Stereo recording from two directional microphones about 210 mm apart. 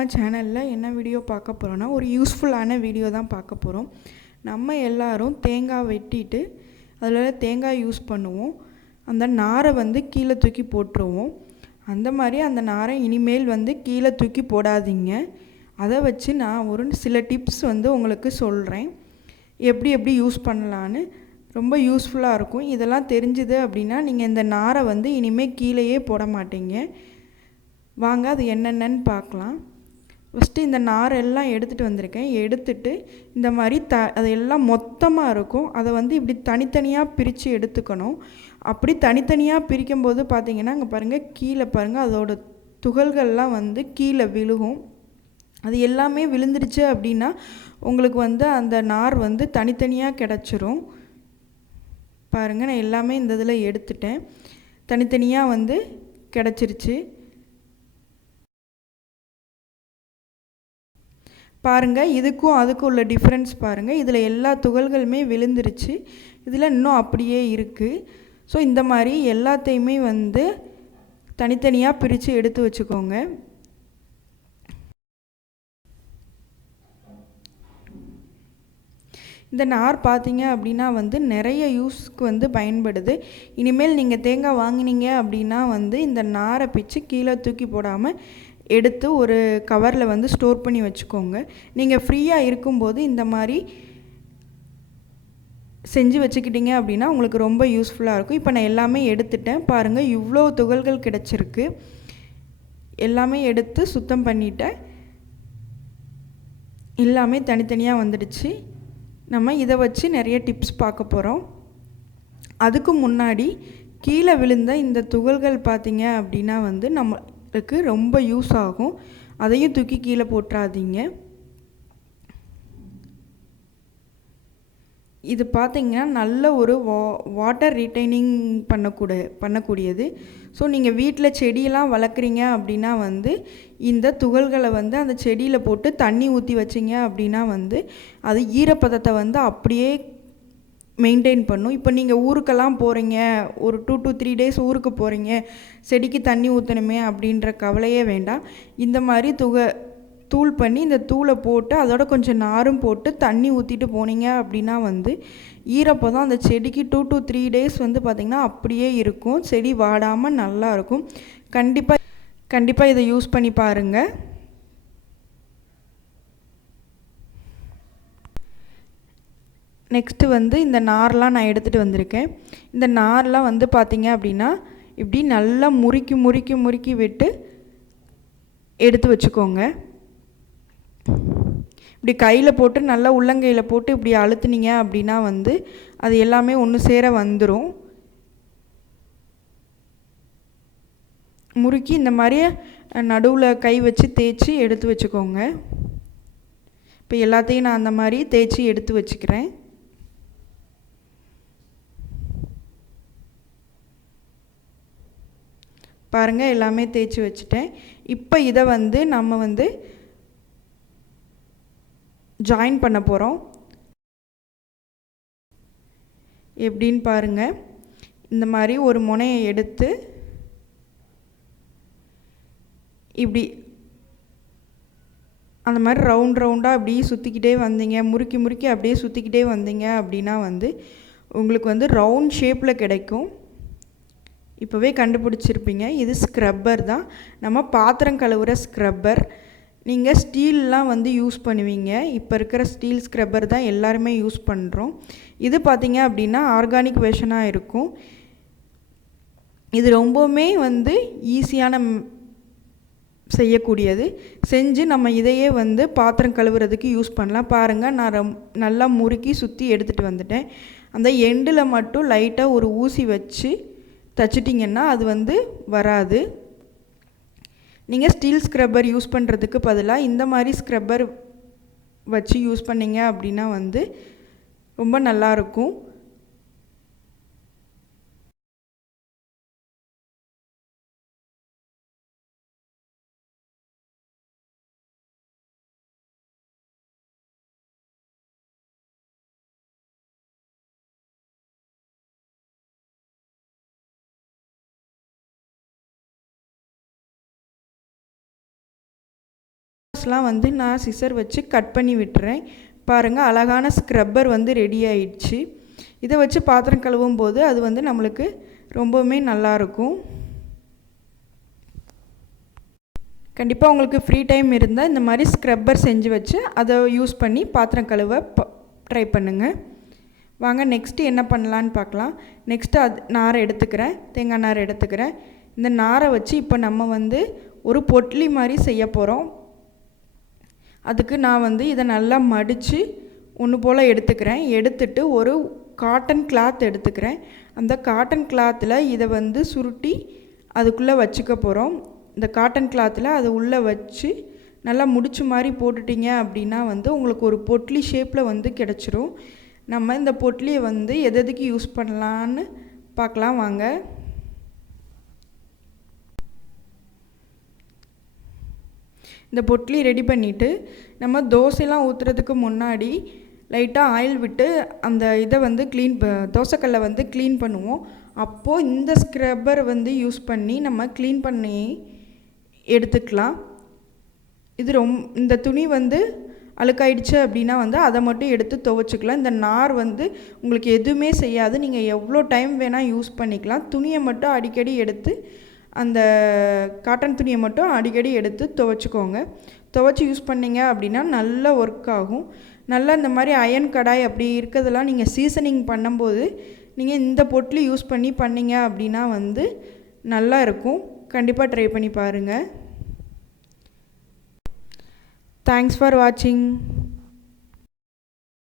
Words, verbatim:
சேனலில் என்ன வீடியோ பார்க்க போகிறோன்னா ஒரு யூஸ்ஃபுல்லான வீடியோ தான் பார்க்க போகிறோம். நம்ம எல்லோரும் தேங்காய் வெட்டிட்டு அதில் தேங்காய் யூஸ் பண்ணுவோம். அந்த நாரை வந்து கீழே தூக்கி போட்டுருவோம். அந்த மாதிரி அந்த நாரை இனிமேல் வந்து கீழே தூக்கி போடாதீங்க. அதை வச்சு நான் ஒரு சில டிப்ஸ் வந்து உங்களுக்கு சொல்கிறேன், எப்படி எப்படி யூஸ் பண்ணலான்னு. ரொம்ப யூஸ்ஃபுல்லாக இருக்கும். இதெல்லாம் தெரிஞ்சுது அப்படின்னா நீங்கள் இந்த நாரை வந்து இனிமேல் கீழேயே போட மாட்டீங்க. வாங்க அது என்னென்னு பார்க்கலாம். ஃபஸ்ட்டு இந்த நாரெல்லாம் எடுத்துகிட்டு வந்திருக்கேன். எடுத்துட்டு இந்த மாதிரி த அதெல்லாம் மொத்தமாக இருக்கும், அதை வந்து இப்படி தனித்தனியாக பிரித்து எடுத்துக்கணும். அப்படி தனித்தனியாக பிரிக்கும்போது பார்த்திங்கன்னா அங்கே பாருங்கள், கீழே பாருங்கள், அதோட துகள்கள்லாம் வந்து கீழே விழுகும். அது எல்லாமே விழுந்துருச்சு அப்படின்னா உங்களுக்கு வந்து அந்த நார் வந்து தனித்தனியாக கிடச்சிரும். பாருங்கள், நான் எல்லாமே இந்த இதில் எடுத்துட்டேன். தனித்தனியாக வந்து கிடச்சிருச்சு. பாருங்கள், இதுக்கும் அதுக்கும் உள்ள டிஃப்ரென்ஸ் பாருங்கள். இதில் எல்லா துகள்களுமே விழுந்துருச்சு, இதில் இன்னும் அப்படியே இருக்குது. ஸோ இந்த மாதிரி எல்லாத்தையுமே வந்து தனித்தனியாக பிரித்து எடுத்து வச்சுக்கோங்க. இந்த நார் பார்த்தீங்க அப்படின்னா வந்து நிறைய யூஸ்க்கு வந்து பயன்படுது. இனிமேல் நீங்கள் தேங்காய் வாங்கினீங்க அப்படின்னா வந்து இந்த நாரை பிச்சு கீழே தூக்கி போடாமல் எடுத்து ஒரு கவரில் வந்து ஸ்டோர் பண்ணி வச்சுக்கோங்க. நீங்கள் ஃப்ரீயாக இருக்கும்போது இந்த மாதிரி செஞ்சு வச்சுக்கிட்டீங்க அப்படின்னா உங்களுக்கு ரொம்ப யூஸ்ஃபுல்லாக இருக்கும். இப்போ நான் எல்லாமே எடுத்துட்டேன். பாருங்கள், இவ்வளோ துகள்கள் கிடச்சிருக்கு. எல்லாமே எடுத்து சுத்தம் பண்ணிட்டேன். எல்லாமே தனித்தனியாக வந்துடுச்சு. நம்ம இதை வச்சு நிறைய டிப்ஸ் பார்க்க போகிறோம். அதுக்கு முன்னாடி கீழே விழுந்த இந்த துகள்கள் பார்த்திங்க அப்படின்னா வந்து நம்மளுக்கு ரொம்ப யூஸ் ஆகும். அதையும் தூக்கி கீழே போட்டுறாதீங்க. இது பார்த்திங்கன்னா நல்ல ஒரு வா வாட்டர் ரிட்டைனிங் பண்ணக்கூட பண்ணக்கூடியது. ஸோ நீங்கள் வீட்டில் செடியெல்லாம் வளர்க்குறீங்க அப்படின்னா வந்து இந்த துகள்களை வந்து அந்த செடியில் போட்டு தண்ணி ஊற்றி வச்சிங்க அப்படின்னா வந்து அது ஈரப்பதத்தை வந்து அப்படியே மெயின்டைன் பண்ணும். இப்போ நீங்கள் ஊருக்கெல்லாம் போகிறீங்க, ஒரு டூ டு த்ரீ டேஸ் ஊருக்கு போகிறீங்க, செடிக்கு தண்ணி ஊற்றணுமே அப்படின்ற கவலையே வேண்டாம். இந்த மாதிரி துக தூள் பண்ணி இந்த தூளை போட்டு அதோட கொஞ்சம் நாரும் போட்டு தண்ணி ஊற்றிட்டு போனீங்க அப்படின்னா வந்து ஈரப்பதம் அந்த செடிக்கு டூ டு த்ரீ டேஸ் வந்து பார்த்திங்கன்னா அப்படியே இருக்கும். செடி வாடாமல் நல்லாயிருக்கும். கண்டிப்பாக கண்டிப்பாக இதை யூஸ் பண்ணி பாருங்கள். நெக்ஸ்ட்டு வந்து இந்த நார்லாம் நான் எடுத்துகிட்டு வந்திருக்கேன். இந்த நார்லாம் வந்து பார்த்திங்க அப்படின்னா இப்படி நல்லா முறுக்கி முறுக்கி முறுக்கி விட்டு எடுத்து வச்சுக்கோங்க. இப்படி கையில் போட்டு நல்லா உள்ளங்கையில் போட்டு இப்படி அழுத்துனீங்க அப்படின்னா வந்து அது எல்லாமே ஒன்று சேர வந்துடும். முறுக்கி இந்த மாதிரி நடுவில் கை வச்சு தேய்ச்சி எடுத்து வச்சுக்கோங்க. இப்போ எல்லாத்தையும் நான் அந்த மாதிரி தேய்ச்சி எடுத்து வச்சுக்கிறேன். பாருங்கள், எல்லாமே தேய்ச்சி வச்சுட்டேன். இப்போ இதை வந்து நம்ம வந்து ஜாயின் பண்ண போகிறோம். எப்படின்னு பாருங்கள். இந்த மாதிரி ஒரு முனையை எடுத்து இப்படி அந்த மாதிரி ரவுண்ட் ரவுண்டாக அப்படியே சுற்றிக்கிட்டே வந்தீங்க, முறுக்கி முறுக்கி அப்படியே சுற்றிக்கிட்டே வந்தீங்க அப்படின்னா வந்து உங்களுக்கு வந்து ரவுண்ட் ஷேப்பில் கிடைக்கும். இப்போவே கண்டுபிடிச்சிருப்பீங்க, இது ஸ்க்ரப்பர் தான், நம்ம பாத்திரம் கழுவுற ஸ்க்ரப்பர். நீங்கள் ஸ்டீல்லாம் வந்து யூஸ் பண்ணுவீங்க, இப்போ இருக்கிற ஸ்டீல் ஸ்க்ரப்பர் தான் எல்லாருமே யூஸ் பண்ணுறோம். இது பார்த்திங்க அப்படின்னா ஆர்கானிக் வெர்ஷனாக இருக்கும். இது ரொம்பவுமே வந்து ஈஸியான செய்யக்கூடியது. செஞ்சு நம்ம இதையே வந்து பாத்திரம் கழுவுறதுக்கு யூஸ் பண்ணலாம். பாருங்கள், நான் ரொம் நல்லா முறுக்கி சுற்றி எடுத்துகிட்டு வந்துட்டேன். அந்த எண்டில் மட்டும் லைட்டாக ஒரு ஊசி வச்சு தச்சிட்டிங்கன்னா அது வந்து வராது. நீங்கள் ஸ்டீல் ஸ்க்ரப்பர் யூஸ் பண்ணுறதுக்கு பதிலாக இந்த மாதிரி ஸ்க்ரப்பர் வச்சு யூஸ் பண்ணிங்க அப்படின்னா வந்து ரொம்ப நல்லாயிருக்கும். ஸ்லாம் வந்து நான் சிசர் வச்சு கட் பண்ணி விட்டுறேன். பாருங்கள், அழகான ஸ்க்ரப்பர் வந்து ரெடி ஆயிடுச்சு. இதை வச்சு பாத்திரம் கழுவும் போது அது வந்து நம்மளுக்கு ரொம்பவுமே நல்லாயிருக்கும். கண்டிப்பாக உங்களுக்கு ஃப்ரீ டைம் இருந்தால் இந்த மாதிரி ஸ்க்ரப்பர் செஞ்சு வச்சு அதை யூஸ் பண்ணி பாத்திரம் கழுவ ப ட்ரை பண்ணுங்கள். வாங்க நெக்ஸ்ட்டு என்ன பண்ணலான்னு பார்க்கலாம். நெக்ஸ்ட்டு அது நாரை எடுத்துக்கிறேன், தேங்காய் நாரை எடுத்துக்கிறேன். இந்த நாரை வச்சு இப்போ நம்ம வந்து ஒரு பொட்லி மாதிரி செய்ய போகிறோம். அதுக்கு நான் வந்து இதை நல்லா மடித்து ஒன்று போல் எடுத்துக்கிறேன். எடுத்துட்டு ஒரு காட்டன் கிளாத் எடுத்துக்கிறேன். அந்த காட்டன் கிளாத்தில் இதை வந்து சுருட்டி அதுக்குள்ளே வச்சுக்க போகிறோம். இந்த காட்டன் கிளாத்தில் அதை உள்ளே வச்சு நல்லா முடிச்சு மாதிரி போட்டுட்டிங்க அப்படின்னா வந்து உங்களுக்கு ஒரு பொட்லி ஷேப்பில் வந்து கிடச்சிரும். நம்ம இந்த பொட்லியை வந்து எது எதுக்கு யூஸ் பண்ணலான்னு பார்க்கலாம் வாங்க. இந்த பொட்லி ரெடி பண்ணிவிட்டு நம்ம தோசைலாம் ஊற்றுறதுக்கு முன்னாடி லைட்டாக ஆயில் விட்டு அந்த இதை வந்து க்ளீன் ப தோசைக்கல்லை வந்து க்ளீன் பண்ணுவோம். அப்போது இந்த ஸ்க்ரப்பரை வந்து யூஸ் பண்ணி நம்ம க்ளீன் பண்ணி எடுத்துக்கலாம். இது ரொம் இந்த துணி வந்து அழுக்காயிடுச்சு அப்படின்னா வந்து அதை மட்டும் எடுத்து துவைச்சிக்கலாம். இந்த நார் வந்து உங்களுக்கு எதுவுமே செய்யாது, நீங்கள் எவ்வளோ டைம் வேணால் யூஸ் பண்ணிக்கலாம். துணியை மட்டும் அடிக்கடி எடுத்து அந்த காட்டன் துணியை மட்டும் அடிக்கடி எடுத்து துவைச்சிக்கோங்க. துவைச்சி யூஸ் பண்ணிங்க அப்படின்னா நல்லா ஒர்க் ஆகும். நல்லா இந்த மாதிரி அயன் கடாய் அப்படி இருக்கிறதெல்லாம் நீங்கள் சீசனிங் பண்ணும்போது நீங்கள் இந்த பொட்லி யூஸ் பண்ணி பண்ணிங்க அப்படின்னா வந்து நல்லா இருக்கும். கண்டிப்பாக ட்ரை பண்ணி பாருங்கள். தேங்க்ஸ் ஃபார் வாட்சிங்.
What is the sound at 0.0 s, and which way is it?
A woman's voice, 50° left (ahead or behind).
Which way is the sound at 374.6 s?
45° left (ahead or behind).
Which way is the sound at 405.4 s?
50° left (ahead or behind).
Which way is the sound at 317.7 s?
50° left (ahead or behind).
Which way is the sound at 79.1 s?
45° left (ahead or behind).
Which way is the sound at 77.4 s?
45° left (ahead or behind).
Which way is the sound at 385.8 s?
45° left (ahead or behind).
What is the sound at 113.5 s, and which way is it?
A woman's voice, 50° left (ahead or behind).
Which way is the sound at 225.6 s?
45° left (ahead or behind).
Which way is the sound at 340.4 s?
50° left (ahead or behind).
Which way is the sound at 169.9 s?
50° left (ahead or behind).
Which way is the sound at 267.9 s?
50° left (ahead or behind).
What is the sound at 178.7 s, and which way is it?
Speech, 50° left (ahead or behind).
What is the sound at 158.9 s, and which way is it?
Speech, 50° left (ahead or behind).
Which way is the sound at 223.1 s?
50° left (ahead or behind).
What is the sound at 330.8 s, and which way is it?
Speech, 50° left (ahead or behind).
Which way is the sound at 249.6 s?
50° left (ahead or behind).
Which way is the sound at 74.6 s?
45° left (ahead or behind).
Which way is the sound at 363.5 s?
50° left (ahead or behind).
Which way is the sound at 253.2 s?
50° left (ahead or behind).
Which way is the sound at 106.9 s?
50° left (ahead or behind).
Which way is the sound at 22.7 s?
50° left (ahead or behind).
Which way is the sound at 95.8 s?
45° left (ahead or behind).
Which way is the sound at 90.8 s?
45° left (ahead or behind).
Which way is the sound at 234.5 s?
45° left (ahead or behind).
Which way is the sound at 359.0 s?
50° left (ahead or behind).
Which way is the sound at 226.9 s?
45° left (ahead or behind).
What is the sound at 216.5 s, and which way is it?
A woman's voice, 50° left (ahead or behind).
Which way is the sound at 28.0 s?
50° left (ahead or behind).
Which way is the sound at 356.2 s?
Centre (ahead or behind).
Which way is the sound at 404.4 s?
Centre (ahead or behind).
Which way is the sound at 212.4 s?
45° left (ahead or behind).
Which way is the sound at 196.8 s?
50° left (ahead or behind).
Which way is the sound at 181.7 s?
50° left (ahead or behind).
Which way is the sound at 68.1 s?
45° left (ahead or behind).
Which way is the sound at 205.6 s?
45° left (ahead or behind).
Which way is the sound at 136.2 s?
50° left (ahead or behind).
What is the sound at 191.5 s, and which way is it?
A woman's voice, 40° left (ahead or behind).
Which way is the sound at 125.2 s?
45° left (ahead or behind).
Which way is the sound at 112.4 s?
50° left (ahead or behind).